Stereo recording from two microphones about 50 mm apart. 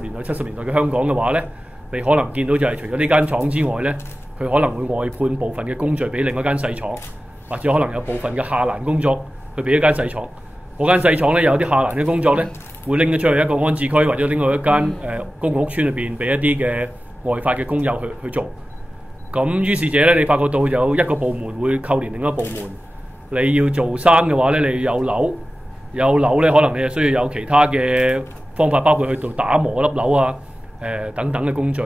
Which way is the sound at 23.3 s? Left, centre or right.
Right.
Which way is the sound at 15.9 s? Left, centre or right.
Right.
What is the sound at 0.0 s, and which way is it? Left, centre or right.
A man's voice, right.